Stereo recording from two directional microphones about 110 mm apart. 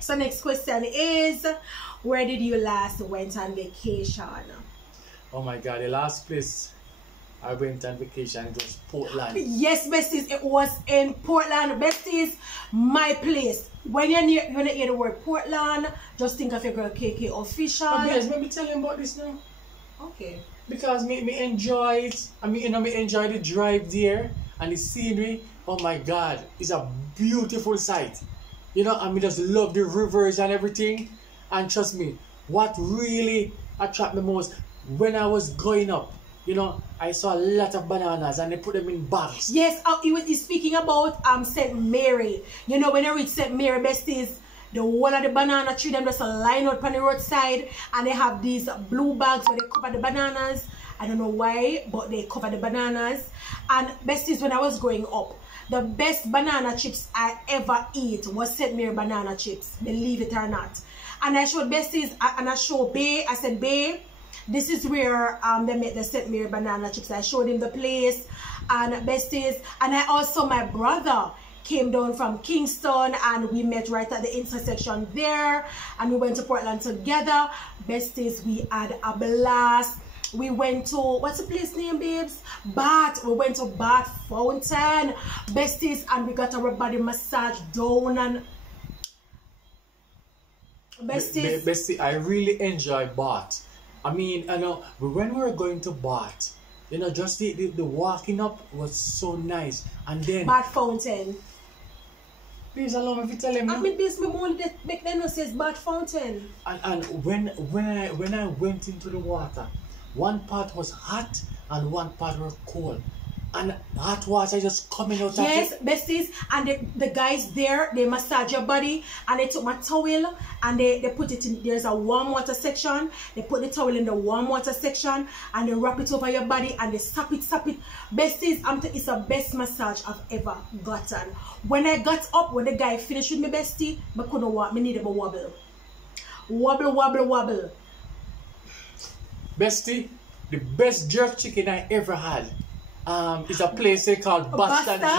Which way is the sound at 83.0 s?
10° left (ahead or behind).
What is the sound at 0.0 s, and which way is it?
Speech, 5° left (ahead or behind).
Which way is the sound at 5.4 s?
20° right (ahead or behind).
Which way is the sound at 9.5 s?
15° left (ahead or behind).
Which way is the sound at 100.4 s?
10° left (ahead or behind).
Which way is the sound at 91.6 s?
20° right (ahead or behind).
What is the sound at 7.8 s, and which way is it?
Speech, 20° right (ahead or behind).